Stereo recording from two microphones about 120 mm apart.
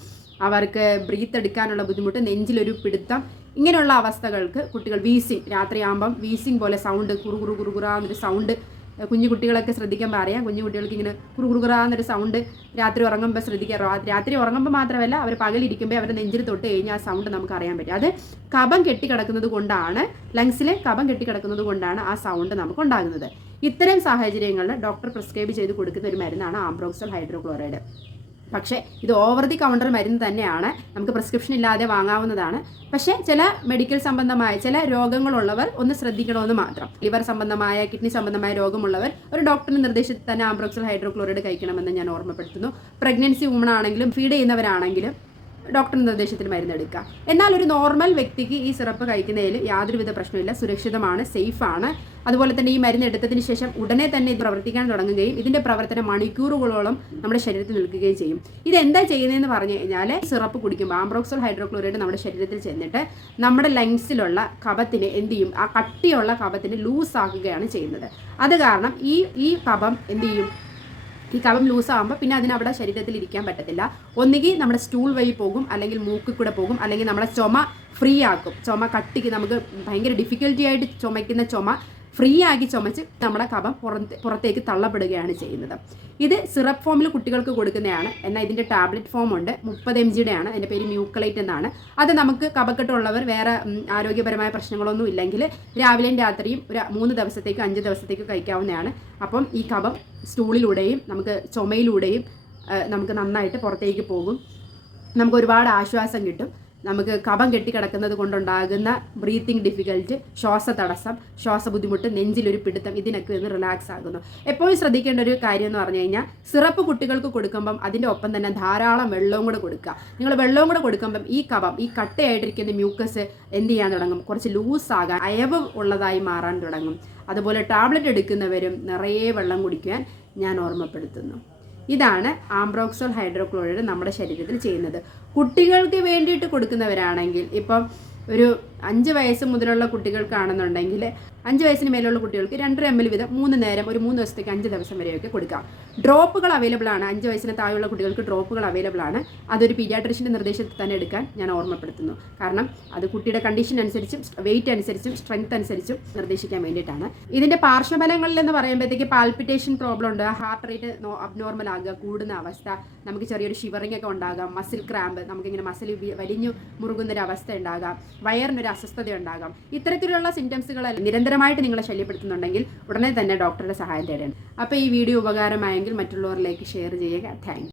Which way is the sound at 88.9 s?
25° left (ahead or behind).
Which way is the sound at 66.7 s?
20° left (ahead or behind).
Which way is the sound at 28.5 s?
25° left (ahead or behind).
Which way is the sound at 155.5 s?
25° left (ahead or behind).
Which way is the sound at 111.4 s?
20° left (ahead or behind).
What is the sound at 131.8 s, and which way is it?
A woman's voice, 25° left (ahead or behind).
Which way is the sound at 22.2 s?
25° left (ahead or behind).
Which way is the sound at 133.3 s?
20° left (ahead or behind).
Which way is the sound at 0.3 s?
25° left (ahead or behind).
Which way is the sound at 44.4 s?
25° left (ahead or behind).